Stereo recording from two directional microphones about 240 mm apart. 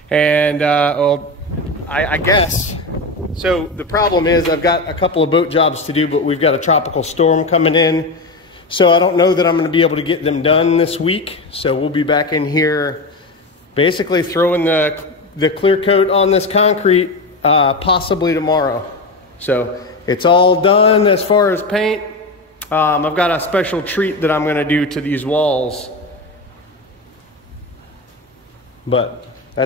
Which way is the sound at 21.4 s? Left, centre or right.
Centre.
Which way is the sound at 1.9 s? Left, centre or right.
Centre.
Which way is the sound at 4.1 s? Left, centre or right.
Centre.